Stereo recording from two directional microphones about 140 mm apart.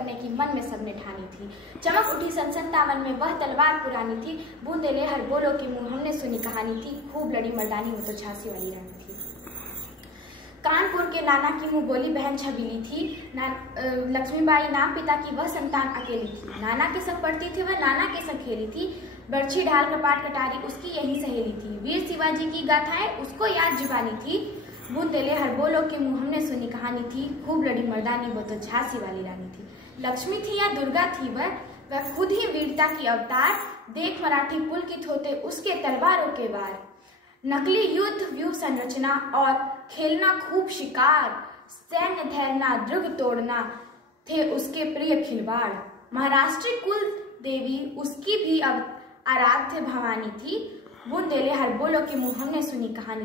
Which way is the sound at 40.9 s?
30° right (ahead or behind).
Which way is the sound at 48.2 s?
30° right (ahead or behind).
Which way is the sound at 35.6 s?
30° right (ahead or behind).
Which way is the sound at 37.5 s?
30° right (ahead or behind).